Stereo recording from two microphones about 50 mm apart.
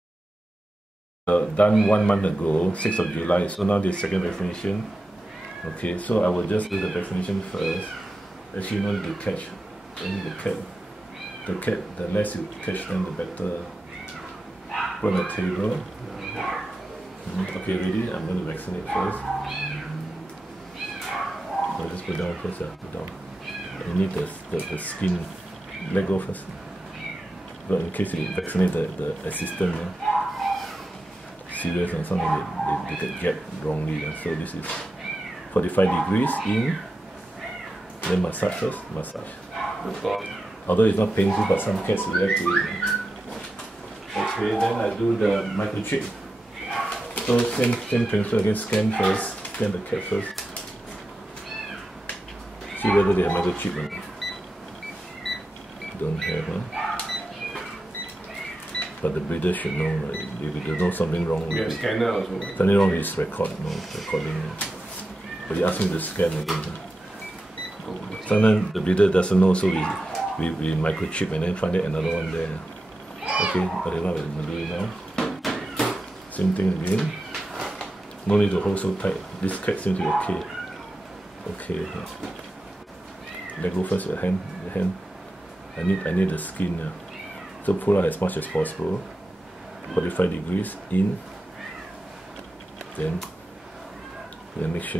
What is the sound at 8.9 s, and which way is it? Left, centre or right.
Speech, centre.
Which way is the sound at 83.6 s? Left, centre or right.
Left.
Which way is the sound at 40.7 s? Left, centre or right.
Left.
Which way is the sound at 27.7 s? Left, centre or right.
Left.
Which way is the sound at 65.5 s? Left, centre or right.
Left.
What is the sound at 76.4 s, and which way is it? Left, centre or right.
Speech, left.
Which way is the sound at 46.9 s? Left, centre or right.
Left.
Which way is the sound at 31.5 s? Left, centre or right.
Left.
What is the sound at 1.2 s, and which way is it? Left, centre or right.
Speech, left.